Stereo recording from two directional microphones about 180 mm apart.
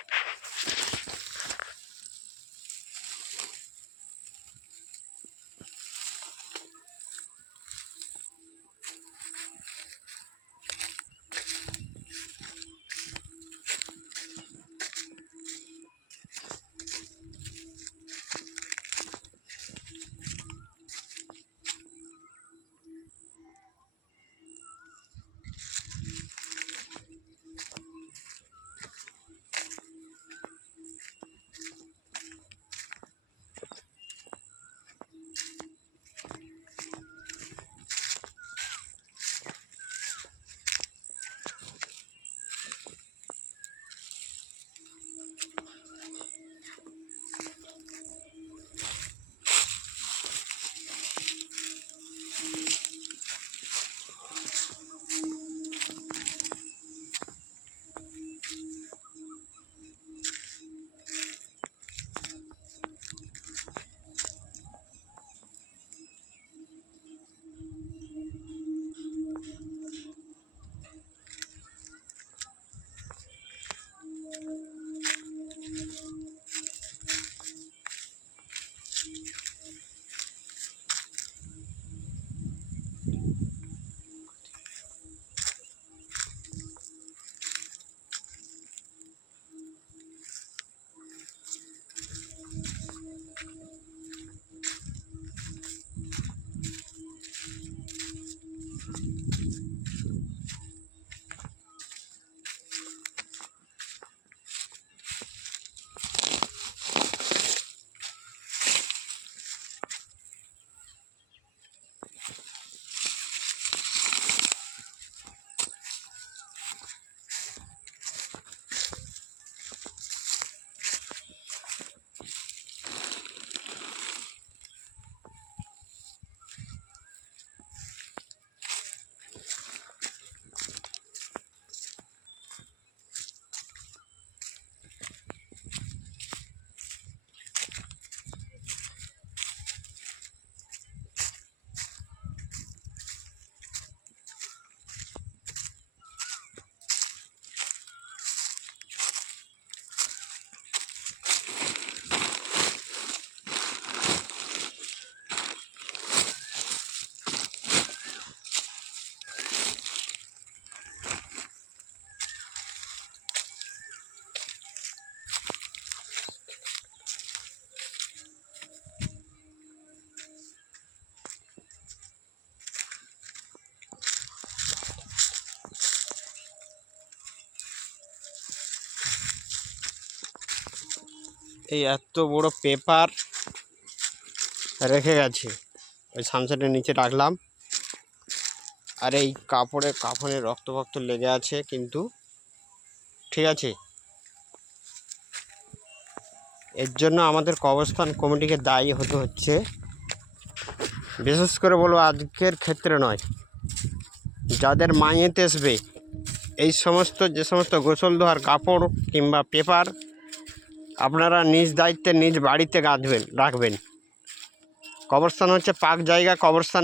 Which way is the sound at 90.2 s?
90° right.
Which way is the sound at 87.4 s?
85° right.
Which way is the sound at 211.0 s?
10° left (ahead or behind).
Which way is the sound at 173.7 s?
90° right.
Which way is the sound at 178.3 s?
90° right.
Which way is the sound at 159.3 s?
10° left (ahead or behind).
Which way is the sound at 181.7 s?
5° right (ahead or behind).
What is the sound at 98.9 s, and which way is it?
Music, 80° right.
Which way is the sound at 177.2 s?
80° right.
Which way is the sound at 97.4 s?
60° right (ahead or behind).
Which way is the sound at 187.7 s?
90° right.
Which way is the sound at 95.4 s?
80° right.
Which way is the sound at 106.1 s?
25° right (ahead or behind).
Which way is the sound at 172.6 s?
90° right.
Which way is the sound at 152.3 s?
20° left (ahead or behind).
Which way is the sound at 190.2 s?
5° right (ahead or behind).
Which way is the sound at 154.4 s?
5° left (ahead or behind).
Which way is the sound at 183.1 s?
90° right.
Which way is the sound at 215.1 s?
5° left (ahead or behind).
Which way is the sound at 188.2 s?
75° right (ahead or behind).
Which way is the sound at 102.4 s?
55° right (ahead or behind).